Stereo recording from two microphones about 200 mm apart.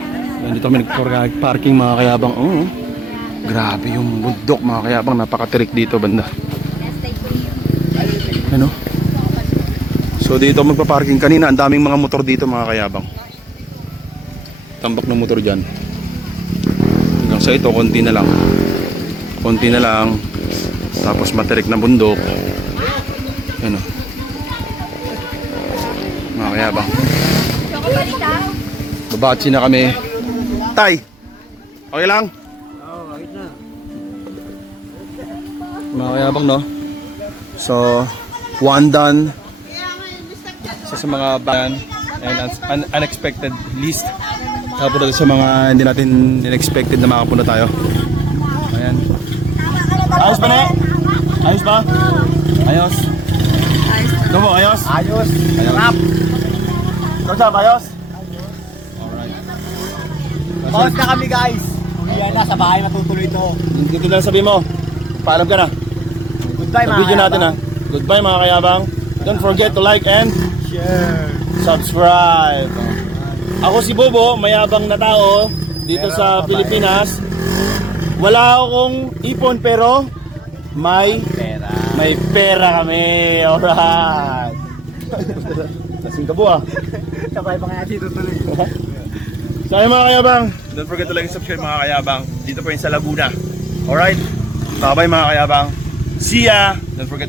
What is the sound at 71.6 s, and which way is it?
Speech, 25° right (ahead or behind).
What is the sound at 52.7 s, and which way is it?
Speech, 45° right (ahead or behind).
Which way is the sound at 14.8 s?
45° right (ahead or behind).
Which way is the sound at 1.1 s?
55° right (ahead or behind).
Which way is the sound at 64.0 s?
30° right (ahead or behind).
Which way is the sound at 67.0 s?
20° right (ahead or behind).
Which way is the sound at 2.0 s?
25° right (ahead or behind).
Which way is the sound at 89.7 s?
30° right (ahead or behind).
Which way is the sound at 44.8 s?
35° right (ahead or behind).